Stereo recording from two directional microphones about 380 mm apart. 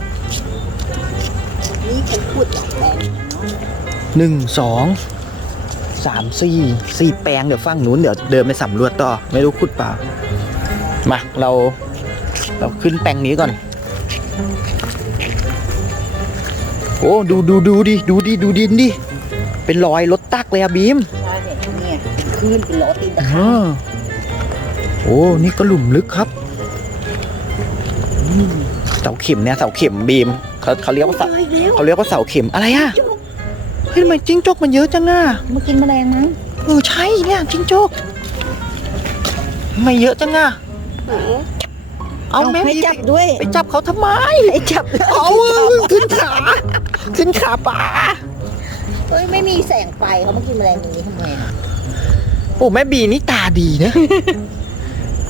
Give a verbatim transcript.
นี่ฉันพูดจากแปลงหนึ่งสองสามสี่สี่แปลงเดี๋ยวฟังนู้นเดี๋ยวเดินไปสำรวจต่อไม่รู้ขุดเปล่ามาเราเราขึ้นแปลงนี้ก่อนโอ้ดูดูดูดิดูดิดูดินดิเป็นรอยรถตักเลยอะบีมใช่เนี่ยขึ้นเป็นล้อตีนตะขาบโอ้นี่ก็หลุมลึกครับเสาเข็มเนี่ยเสาเข็มบีมเขาเขาเรียกว่าเขาเรียกว่าเสาเข็มอะไรอะเฮ้ยทำไมจิ้งจกมันเยอะจังอะมากินแมลงมั้งเออใช่เนี่ยจิ้งจกทำไมเยอะจังอะเอาแม่ไปจับด้วยไปจับเขาทำไมไปจับเอาขึ้นขาขึ้นขาป่าเฮ้ยไม่มีแสงไฟเขามากินแมลงตรงนี้ทำไมโอ้แม่บีนี่ตาดีนะ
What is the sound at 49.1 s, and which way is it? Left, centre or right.
Speech, right.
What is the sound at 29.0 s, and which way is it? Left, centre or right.
Speech, centre.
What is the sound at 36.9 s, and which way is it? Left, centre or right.
Music, centre.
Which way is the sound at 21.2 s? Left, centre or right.
Centre.